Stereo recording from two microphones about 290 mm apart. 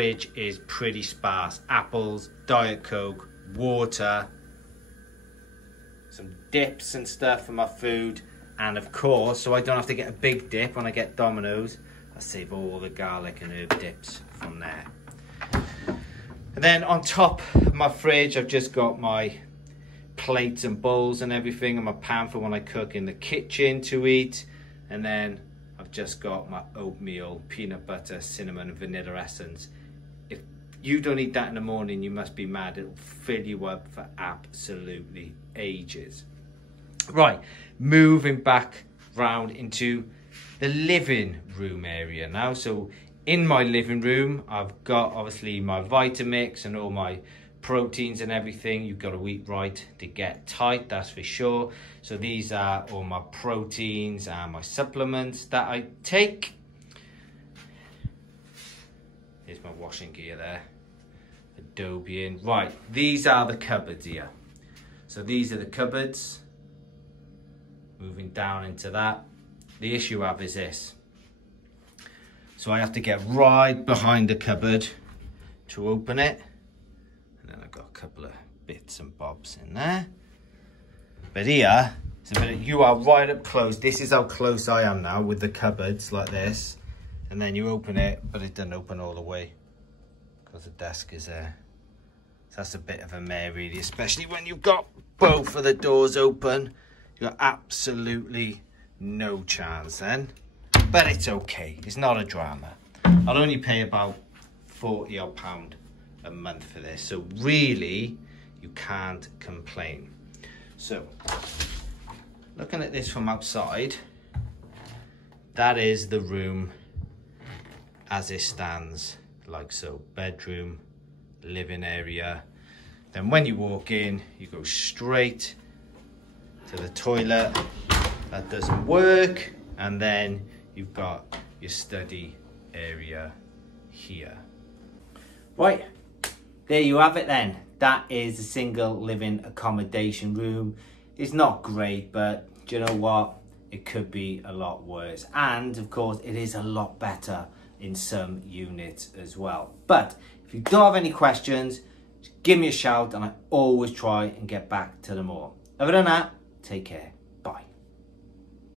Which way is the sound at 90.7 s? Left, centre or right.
Centre.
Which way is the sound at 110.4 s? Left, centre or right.
Centre.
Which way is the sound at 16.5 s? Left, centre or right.
Centre.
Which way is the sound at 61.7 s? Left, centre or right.
Centre.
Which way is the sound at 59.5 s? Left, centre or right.
Centre.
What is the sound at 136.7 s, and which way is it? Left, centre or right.
Speech, centre.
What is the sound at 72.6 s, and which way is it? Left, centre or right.
Speech, centre.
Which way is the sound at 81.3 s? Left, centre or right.
Centre.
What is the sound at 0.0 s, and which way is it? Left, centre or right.
Speech, centre.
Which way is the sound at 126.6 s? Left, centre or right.
Centre.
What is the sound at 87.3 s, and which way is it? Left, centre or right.
Speech, centre.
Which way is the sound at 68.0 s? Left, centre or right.
Centre.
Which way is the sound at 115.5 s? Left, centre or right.
Centre.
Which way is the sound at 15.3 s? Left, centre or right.
Centre.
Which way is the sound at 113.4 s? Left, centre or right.
Centre.